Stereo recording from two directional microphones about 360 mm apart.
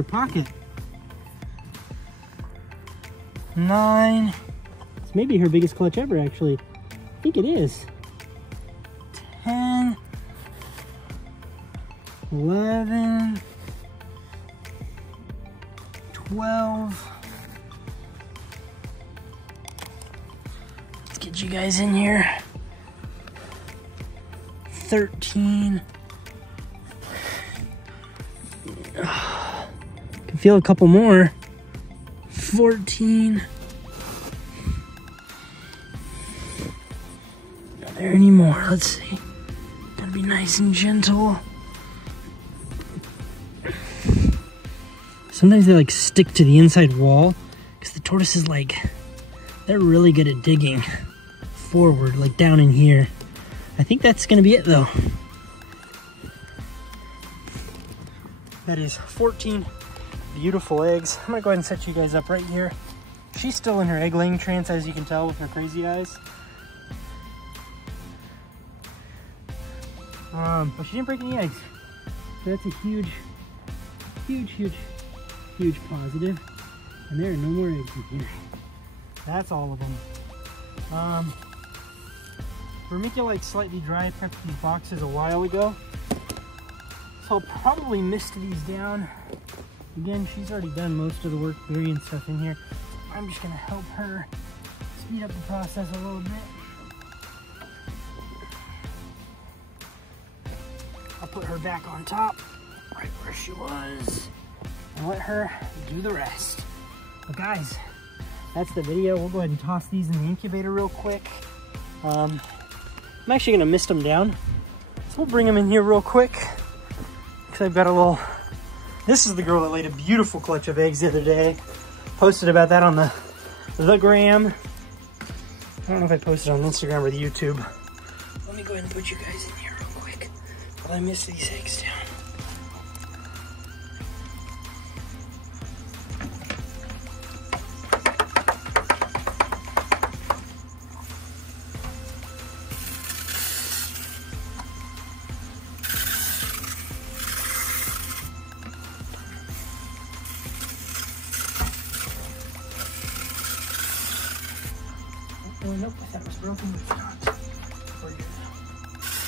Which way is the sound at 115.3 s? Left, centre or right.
Centre.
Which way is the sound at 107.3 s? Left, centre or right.
Centre.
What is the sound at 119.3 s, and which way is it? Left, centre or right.
Speech, centre.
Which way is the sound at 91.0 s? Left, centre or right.
Centre.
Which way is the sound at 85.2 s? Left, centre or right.
Centre.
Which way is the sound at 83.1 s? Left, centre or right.
Centre.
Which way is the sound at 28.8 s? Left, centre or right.
Centre.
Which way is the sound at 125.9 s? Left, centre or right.
Right.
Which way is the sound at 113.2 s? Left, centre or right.
Centre.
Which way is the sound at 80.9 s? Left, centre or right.
Centre.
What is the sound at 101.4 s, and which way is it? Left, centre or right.
Speech, centre.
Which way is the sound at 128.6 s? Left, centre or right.
Left.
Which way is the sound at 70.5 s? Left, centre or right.
Centre.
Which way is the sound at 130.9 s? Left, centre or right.
Centre.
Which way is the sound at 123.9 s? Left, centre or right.
Right.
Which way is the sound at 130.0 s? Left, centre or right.
Left.